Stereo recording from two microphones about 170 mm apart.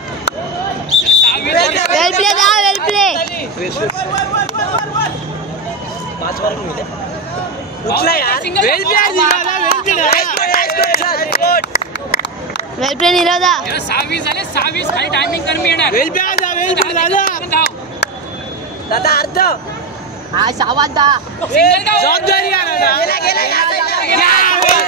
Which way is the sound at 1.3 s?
75° left (ahead or behind).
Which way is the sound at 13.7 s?
75° left (ahead or behind).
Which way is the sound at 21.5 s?
80° left.